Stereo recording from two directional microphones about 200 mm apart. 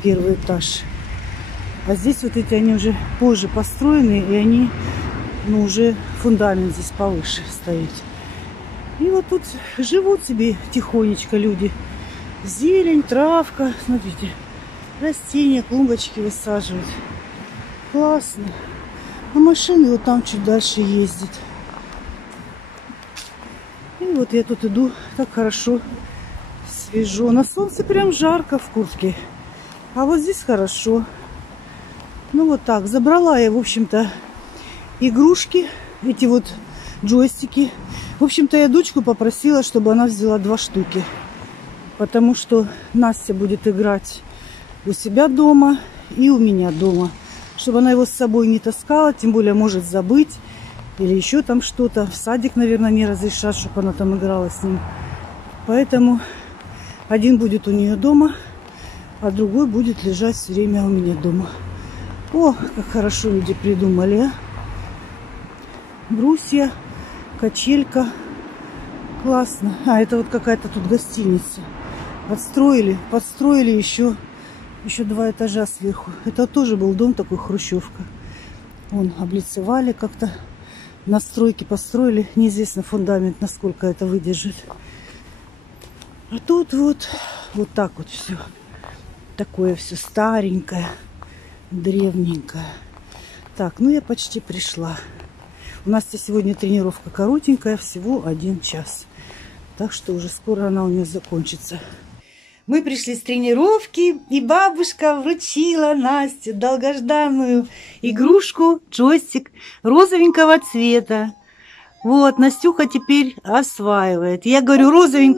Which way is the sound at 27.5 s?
15° left (ahead or behind).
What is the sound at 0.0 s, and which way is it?
Speech, 20° left (ahead or behind).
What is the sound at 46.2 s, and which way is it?
Speech, 20° left (ahead or behind).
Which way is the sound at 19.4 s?
25° left (ahead or behind).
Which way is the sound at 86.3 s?
10° left (ahead or behind).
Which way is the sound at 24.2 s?
10° left (ahead or behind).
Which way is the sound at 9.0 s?
10° left (ahead or behind).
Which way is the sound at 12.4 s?
Centre (ahead or behind).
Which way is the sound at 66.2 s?
10° left (ahead or behind).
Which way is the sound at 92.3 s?
20° left (ahead or behind).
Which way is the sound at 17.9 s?
20° left (ahead or behind).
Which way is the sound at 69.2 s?
10° left (ahead or behind).